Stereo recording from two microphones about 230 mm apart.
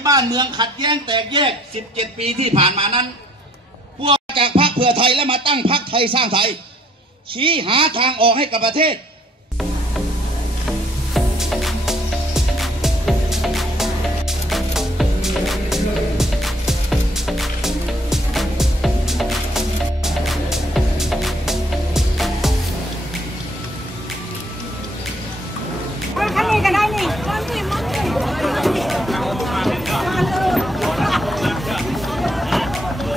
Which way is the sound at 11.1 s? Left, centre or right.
Centre.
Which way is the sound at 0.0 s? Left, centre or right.
Centre.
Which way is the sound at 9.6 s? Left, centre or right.
Centre.